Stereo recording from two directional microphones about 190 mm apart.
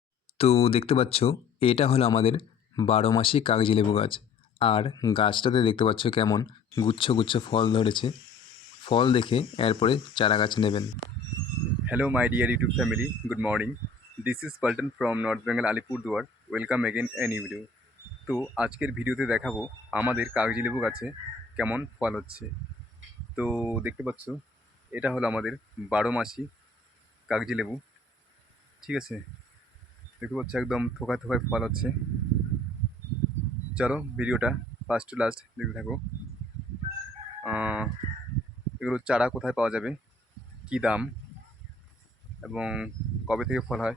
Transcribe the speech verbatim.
তো দেখতে পাচ্ছ এটা হলো আমাদের বারো মাসি কাগজি লেবু গাছ। আর গাছটাতে দেখতে পাচ্ছ কেমন গুচ্ছ গুচ্ছ ফল ধরেছে। ফল দেখে এরপরে চারা গাছ নেবেন। Hello my dear YouTube family, good morning. This is Paltan from north Bengal Alipurduar. Welcome again a new video. তো আজকের ভিডিওতে দেখাবো আমাদের কাগজি লেবু গাছে কেমন ফল হচ্ছে। তো দেখতে পাচ্ছ এটা হলো আমাদের বারো মাসি কাগজি লেবু, ঠিক আছে। দেখতে পাচ্ছ একদম থোকা থোকায় ফল হচ্ছে। চলো ভিডিওটা ফার্স্ট টু লাস্ট দেখতে থাকো। এগুলো চারা কোথায় পাওয়া যাবে, কি দাম এবং কবে থেকে ফল হয়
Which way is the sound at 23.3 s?
5° right (ahead or behind).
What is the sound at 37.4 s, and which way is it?
Speech, 5° right (ahead or behind).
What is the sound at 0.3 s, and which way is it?
Speech, 30° left (ahead or behind).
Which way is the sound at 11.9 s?
5° right (ahead or behind).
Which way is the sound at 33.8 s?
5° right (ahead or behind).